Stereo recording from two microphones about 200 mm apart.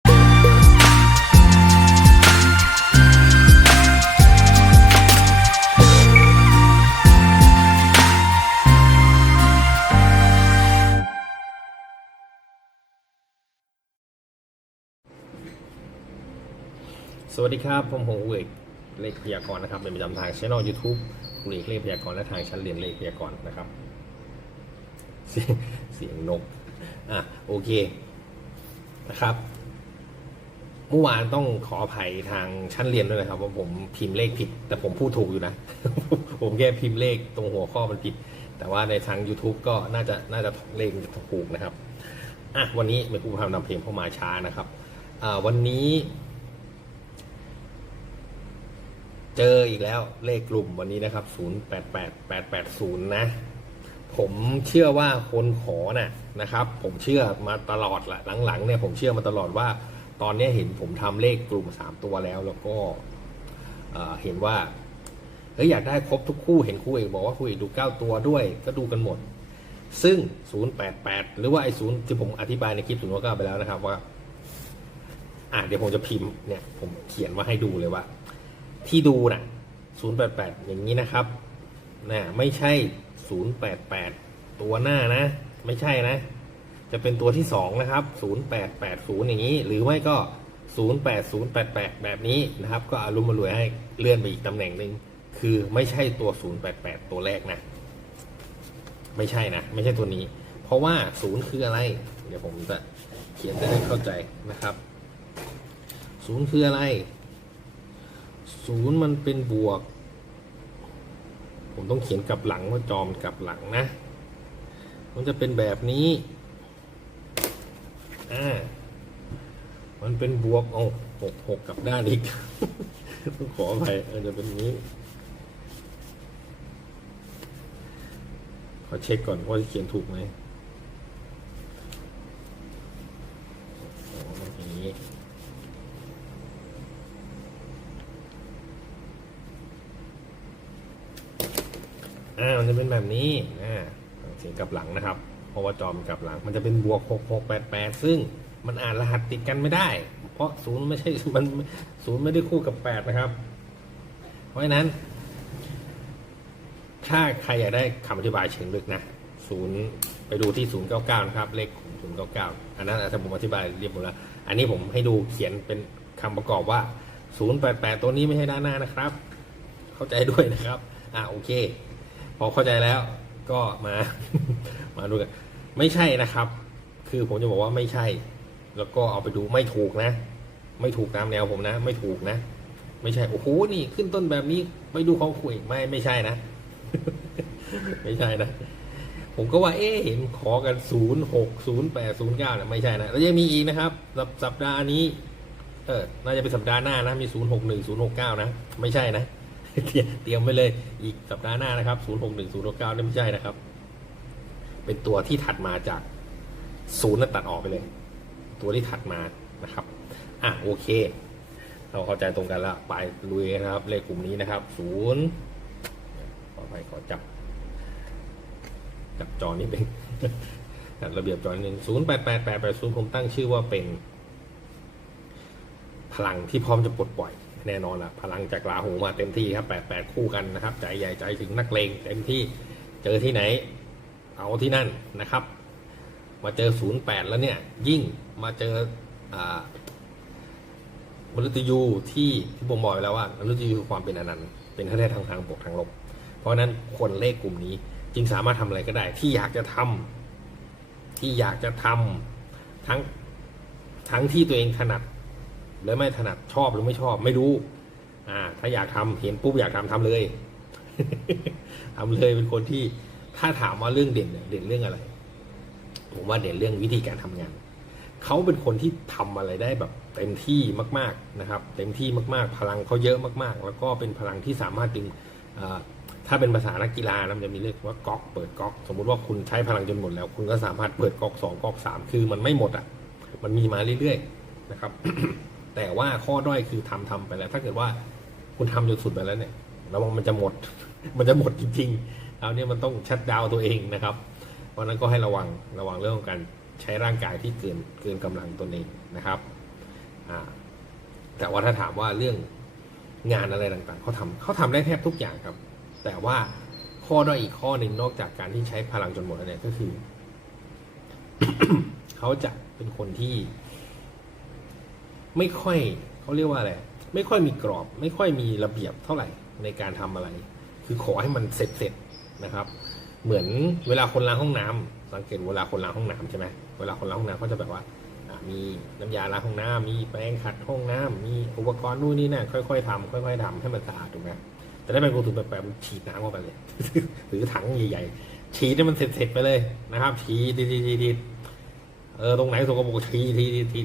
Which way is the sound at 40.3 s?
5° left (ahead or behind).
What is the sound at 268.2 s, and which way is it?
Speech, 5° left (ahead or behind).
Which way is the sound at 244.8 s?
35° left (ahead or behind).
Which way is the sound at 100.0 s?
5° left (ahead or behind).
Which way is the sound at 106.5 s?
25° left (ahead or behind).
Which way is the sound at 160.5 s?
10° left (ahead or behind).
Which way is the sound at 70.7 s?
30° left (ahead or behind).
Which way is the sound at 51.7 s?
35° left (ahead or behind).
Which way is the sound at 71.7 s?
5° left (ahead or behind).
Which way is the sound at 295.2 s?
5° left (ahead or behind).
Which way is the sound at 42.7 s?
10° left (ahead or behind).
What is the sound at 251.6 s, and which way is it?
A man's voice, centre (ahead or behind).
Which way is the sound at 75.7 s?
5° left (ahead or behind).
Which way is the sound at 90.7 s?
10° left (ahead or behind).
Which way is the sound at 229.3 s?
10° left (ahead or behind).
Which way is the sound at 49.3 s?
5° left (ahead or behind).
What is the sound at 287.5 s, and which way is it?
Speech, 10° left (ahead or behind).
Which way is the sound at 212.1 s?
5° left (ahead or behind).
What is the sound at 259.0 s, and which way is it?
Speech, 5° left (ahead or behind).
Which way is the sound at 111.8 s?
Centre (ahead or behind).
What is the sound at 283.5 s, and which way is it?
Speech, centre (ahead or behind).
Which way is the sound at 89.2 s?
5° left (ahead or behind).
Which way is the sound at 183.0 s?
5° left (ahead or behind).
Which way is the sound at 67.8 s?
10° left (ahead or behind).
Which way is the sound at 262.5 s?
5° left (ahead or behind).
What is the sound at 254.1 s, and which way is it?
Speech, 10° left (ahead or behind).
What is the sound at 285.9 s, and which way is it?
Speech, 5° left (ahead or behind).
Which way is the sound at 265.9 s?
10° left (ahead or behind).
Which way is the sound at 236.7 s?
5° left (ahead or behind).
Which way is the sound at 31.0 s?
5° left (ahead or behind).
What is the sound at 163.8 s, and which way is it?
A man's voice, 5° left (ahead or behind).